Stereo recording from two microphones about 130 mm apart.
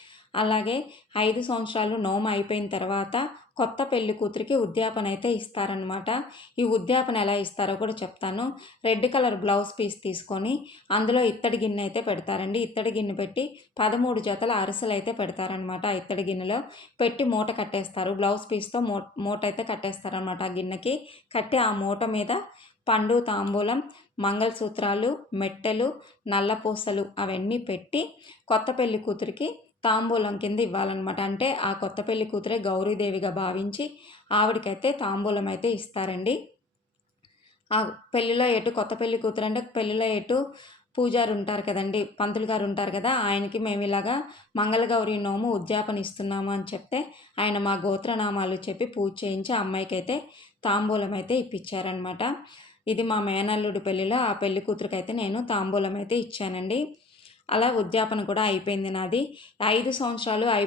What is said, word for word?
అలాగే ఐదు సంవత్సరాలు నోము అయిపోయిన తర్వాత కొత్త పెళ్లి కూతురికి ఉద్యాపన అయితే ఇస్తారనమాట. ఈ ఉద్యాపన ఎలా ఇస్తారో కూడా చెప్తాను. రెడ్ కలర్ బ్లౌజ్ పీస్ తీసుకొని అందులో ఇత్తడి గిన్నె అయితే పెడతారండి. ఇత్తడి గిన్నె పెట్టి పదమూడు జతల అరిసెలు అయితే పెడతారనమాట. ఆ ఇత్తడి గిన్నెలో పెట్టి మూట కట్టేస్తారు. బ్లౌజ్ పీస్తో మూ మూట అయితే కట్టేస్తారనమాట. ఆ గిన్నెకి కట్టి ఆ మూట మీద పండు, తాంబూలం, మంగళసూత్రాలు, మెట్టెలు, నల్లపూసలు అవన్నీ పెట్టి కొత్త పెళ్లి కూతురికి తాంబూలం కింద ఇవ్వాలన్నమాట. అంటే ఆ కొత్త పెళ్లి కూతురే గౌరీదేవిగా భావించి ఆవిడకైతే తాంబూలం అయితే ఇస్తారండి. ఆ పెళ్లిలో ఎటు కొత్త పెళ్లి కూతురు అంటే పెళ్లిలో ఎటు పూజారు ఉంటారు కదండి, పంతులు గారు ఉంటారు కదా, ఆయనకి మేము ఇలాగా మంగళగౌరి నోము ఉద్యాపన ఇస్తున్నాము అని చెప్తే ఆయన మా గోత్రనామాలు చెప్పి పూజ చేయించి అమ్మాయికి అయితే తాంబూలం అయితే ఇప్పించారనమాట. ఇది మా మేనల్లుడి పెళ్లిలో ఆ పెళ్లి కూతురికి అయితే నేను తాంబూలం అయితే ఇచ్చానండి. అలా ఉద్యాపన కూడా అయిపోయింది నాది. ఐదు సంవత్సరాలు అయి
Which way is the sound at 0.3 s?
40° left (ahead or behind).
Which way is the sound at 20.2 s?
45° left (ahead or behind).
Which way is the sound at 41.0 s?
40° left (ahead or behind).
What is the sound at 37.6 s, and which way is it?
Speech, 45° left (ahead or behind).